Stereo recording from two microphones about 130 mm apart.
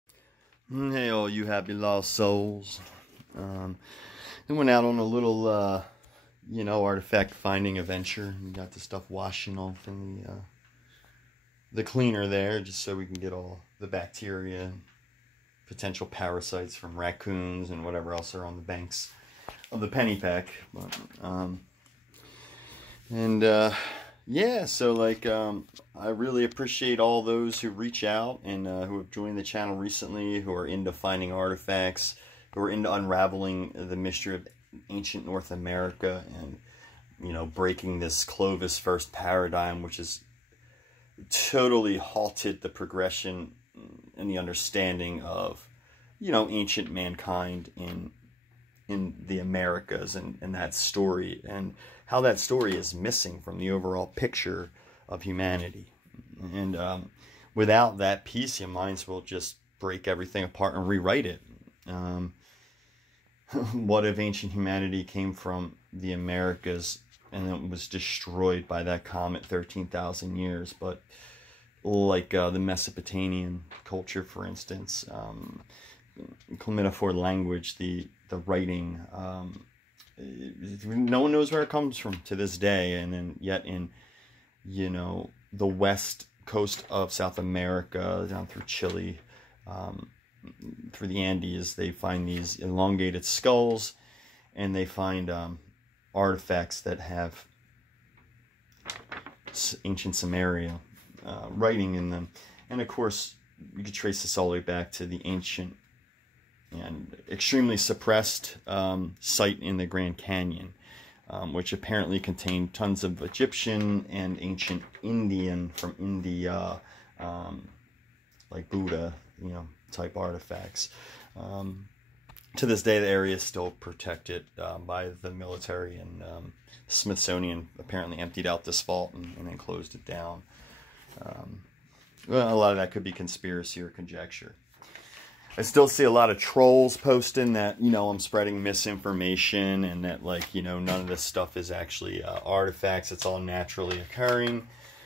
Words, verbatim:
Hey, all you happy lost souls. Um, I went out on a little, uh, you know, artifact finding adventure. We got the stuff washing off in the, uh, the cleaner there, just so we can get all the bacteria and potential parasites from raccoons and whatever else are on the banks of the Pennypack. But, um, and, uh, yeah, so, like, um, I really appreciate all those who reach out and uh, who have joined the channel recently, who are into finding artifacts, who are into unraveling the mystery of ancient North America and, you know, breaking this Clovis first paradigm, which has totally halted the progression and the understanding of, you know, ancient mankind in in the Americas and, and that story, and how that story is missing from the overall picture of humanity. And um, without that piece, you might as well just break everything apart and rewrite it. Um, what if ancient humanity came from the Americas and it was destroyed by that comet thirteen thousand years? But like uh, the Mesopotamian culture, for instance, um, Clemitophore language, the the writing, um, no one knows where it comes from to this day. And then yet in, you know, the west coast of South America, down through Chile, um, through the Andes, they find these elongated skulls, and they find um, artifacts that have ancient Sumeria uh, writing in them. And of course, you could trace this all the way back to the ancient and extremely suppressed um, site in the Grand Canyon, um, which apparently contained tons of Egyptian and ancient Indian from India, um, like Buddha, you know, type artifacts. Um, to this day, the area is still protected uh, by the military, and um, Smithsonian apparently emptied out this vault and, and then closed it down. Um, well, a lot of that could be conspiracy or conjecture. I still see a lot of trolls posting that, you know, I'm spreading misinformation and that, like, you know, none of this stuff is actually uh, artifacts. It's all naturally occurring.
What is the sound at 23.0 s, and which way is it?
Speech, 5° left (ahead or behind).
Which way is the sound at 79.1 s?
20° right (ahead or behind).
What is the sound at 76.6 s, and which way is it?
Speech, 15° left (ahead or behind).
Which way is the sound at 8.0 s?
Centre (ahead or behind).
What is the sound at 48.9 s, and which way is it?
Speech, 20° left (ahead or behind).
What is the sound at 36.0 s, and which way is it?
Speech, 30° left (ahead or behind).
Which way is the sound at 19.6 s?
60° right (ahead or behind).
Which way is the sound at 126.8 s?
10° left (ahead or behind).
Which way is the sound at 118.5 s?
Centre (ahead or behind).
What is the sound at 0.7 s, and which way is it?
Speech, centre (ahead or behind).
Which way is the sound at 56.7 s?
10° right (ahead or behind).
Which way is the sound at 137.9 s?
35° left (ahead or behind).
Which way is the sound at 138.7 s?
5° left (ahead or behind).